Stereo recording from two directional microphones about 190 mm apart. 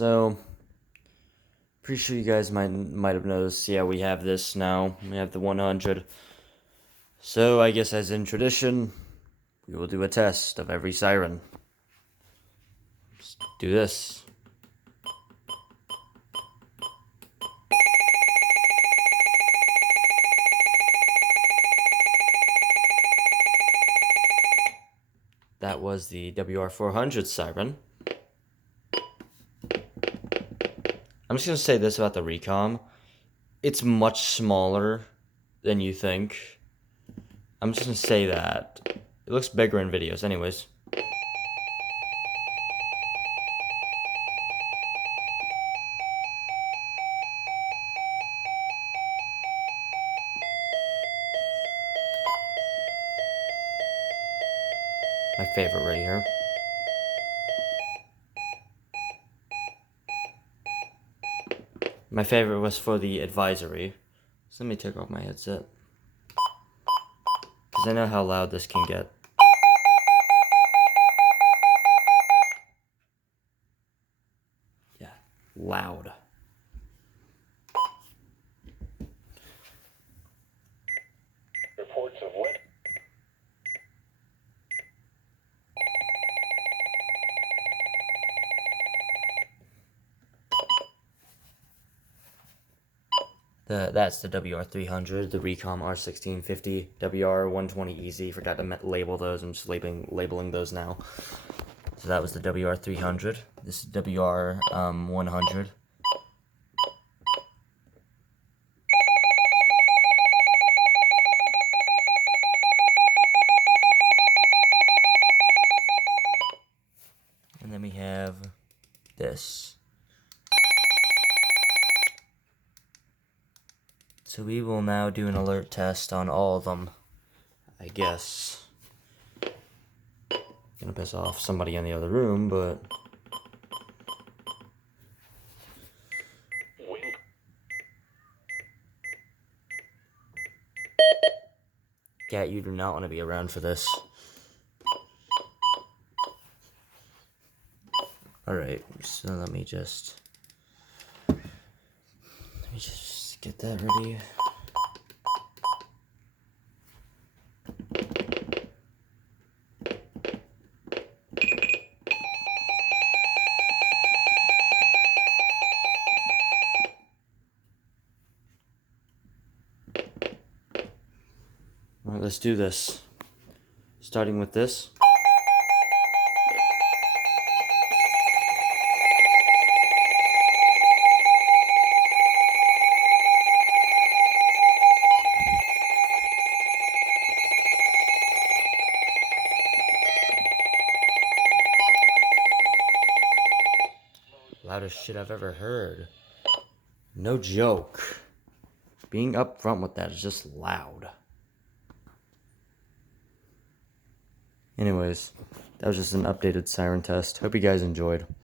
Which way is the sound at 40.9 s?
15° right (ahead or behind).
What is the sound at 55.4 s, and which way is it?
Speech, 5° left (ahead or behind).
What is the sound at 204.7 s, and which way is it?
Speech, 15° right (ahead or behind).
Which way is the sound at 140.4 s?
Centre (ahead or behind).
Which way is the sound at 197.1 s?
20° right (ahead or behind).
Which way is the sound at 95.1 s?
25° right (ahead or behind).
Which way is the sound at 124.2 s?
10° left (ahead or behind).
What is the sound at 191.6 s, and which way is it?
Telephone bell ringing, 15° right (ahead or behind).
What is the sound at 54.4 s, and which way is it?
Doorbell, 10° right (ahead or behind).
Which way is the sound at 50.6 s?
30° left (ahead or behind).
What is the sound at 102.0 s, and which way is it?
Speech, centre (ahead or behind).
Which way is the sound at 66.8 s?
20° right (ahead or behind).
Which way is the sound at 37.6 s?
5° left (ahead or behind).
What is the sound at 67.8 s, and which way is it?
Speech, 5° left (ahead or behind).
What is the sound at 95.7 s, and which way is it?
Speech, 15° left (ahead or behind).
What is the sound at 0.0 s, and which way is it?
Speech, 15° right (ahead or behind).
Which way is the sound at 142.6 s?
20° right (ahead or behind).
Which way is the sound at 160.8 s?
30° right (ahead or behind).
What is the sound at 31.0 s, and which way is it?
Speech, centre (ahead or behind).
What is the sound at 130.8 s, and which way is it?
Speech, 10° right (ahead or behind).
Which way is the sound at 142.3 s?
5° right (ahead or behind).